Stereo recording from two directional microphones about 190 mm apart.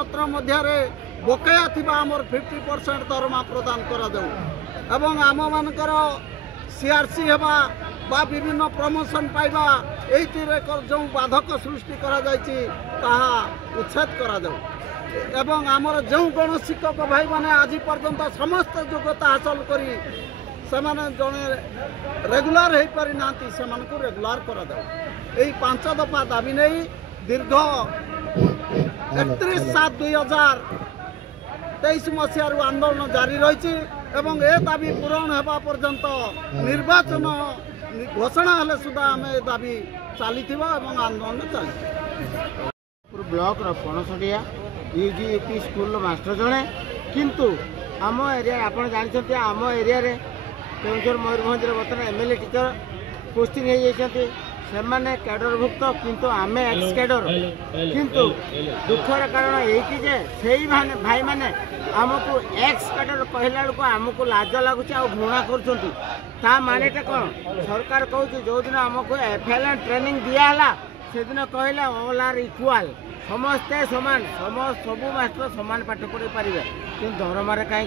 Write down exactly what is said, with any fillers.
पत्र मध्य बकेया थिबा आमर फिफ्टी परसेंट दरमा प्रदान करा जाऊ एवं आम मानकर सीआरसी हेबा बा विभिन्न प्रमोशन पाइबा एइतिरे जो बाधक सृष्टि करा जायछि ताहा उच्छेद करा जाऊ एवं आमर जो गण शिक्षक भाई माने आज पर्यंत समस्त योग्यता हासिल करी सेमाने जने रेगुलर हो पारि नांती सेमान को रेगुलर करा जाऊ एई पांच दफा दाबी नहीं दीर्घ एकत्रीस सात दुई हजार तेईस मसीह आंदोलन जारी रही एवं ए दाबी पूरण होगा पर्यंत निर्वाचन घोषणा हेले सुधा आम ए दाबी चली आंदोलन चली ब्लॉक पणसडिया यूजीपी स्कूल मास्टर जड़े किंतु आम एरिया आप जानते आम एरिया रे केउझर मयूरभंज बर्तमान एमएलए टीचर पोस्टिंग हो सेमाने कैडरभुक्त किंतु आमे एक्स कैडर किंतु दुखर कारण यही जे सही भाई माने आमको एक्स कैडर कहला बेलू आमको लाज लगुच आ घृणा कर मानेटा कौन सरकार कहूँ जो दिन आमको एफएलएन ट्रेनिंग दियाला से दिन कहले ऑल आर इक्वाल समस्ते समान समस्त सबू मास्टर समान पाठ पढ़ी पारे कि दरमार कहीं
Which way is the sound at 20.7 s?
10° left (ahead or behind).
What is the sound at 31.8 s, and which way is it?
A man's voice, 10° left (ahead or behind).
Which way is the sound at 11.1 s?
15° left (ahead or behind).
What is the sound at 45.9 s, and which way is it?
Speech, 10° left (ahead or behind).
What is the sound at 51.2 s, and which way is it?
Speech, 10° left (ahead or behind).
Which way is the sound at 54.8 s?
10° left (ahead or behind).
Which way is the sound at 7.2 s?
15° left (ahead or behind).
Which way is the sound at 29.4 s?
15° left (ahead or behind).